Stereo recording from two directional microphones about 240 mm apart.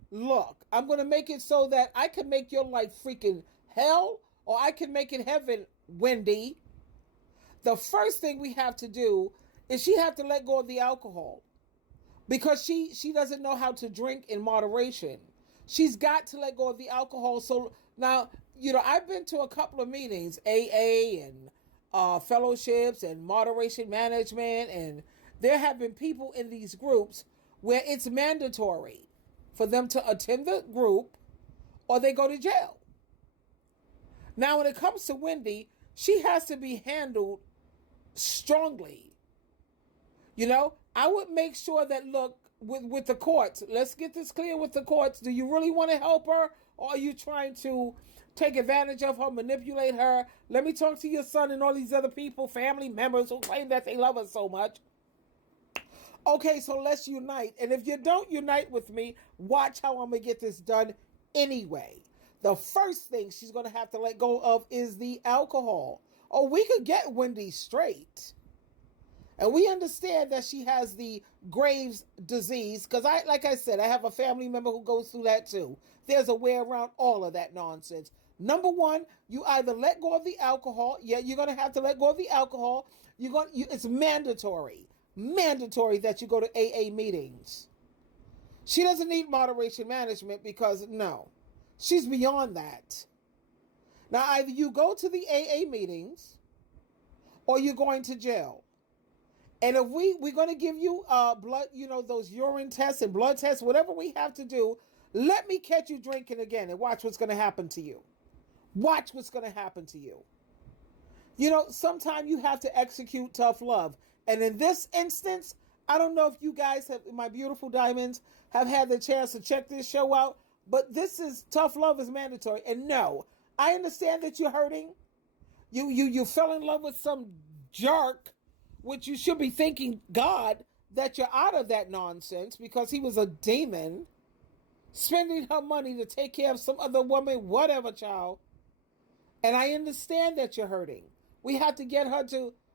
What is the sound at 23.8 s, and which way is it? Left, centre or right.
Speech, right.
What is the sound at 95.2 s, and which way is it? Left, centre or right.
Speech, right.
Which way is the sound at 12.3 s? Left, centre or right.
Right.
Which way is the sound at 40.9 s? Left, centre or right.
Right.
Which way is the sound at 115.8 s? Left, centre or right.
Right.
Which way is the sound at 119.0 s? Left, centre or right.
Right.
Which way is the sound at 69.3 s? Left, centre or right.
Right.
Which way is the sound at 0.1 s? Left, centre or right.
Right.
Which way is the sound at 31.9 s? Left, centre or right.
Right.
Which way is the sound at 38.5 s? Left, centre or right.
Right.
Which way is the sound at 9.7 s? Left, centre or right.
Right.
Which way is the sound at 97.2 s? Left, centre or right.
Right.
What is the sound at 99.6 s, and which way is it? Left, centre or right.
Speech, right.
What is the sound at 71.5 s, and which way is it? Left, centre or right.
A woman's voice, right.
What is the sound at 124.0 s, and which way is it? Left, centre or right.
Speech, right.